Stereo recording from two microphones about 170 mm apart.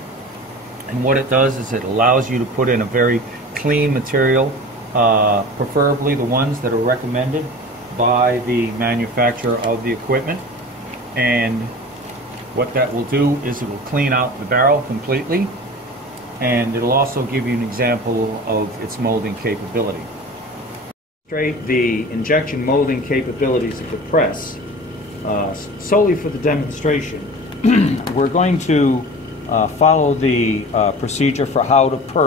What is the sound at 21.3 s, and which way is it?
Speech, 55° left (ahead or behind).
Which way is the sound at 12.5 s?
60° right (ahead or behind).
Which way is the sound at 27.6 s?
40° left (ahead or behind).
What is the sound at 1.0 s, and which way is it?
Speech, 50° right (ahead or behind).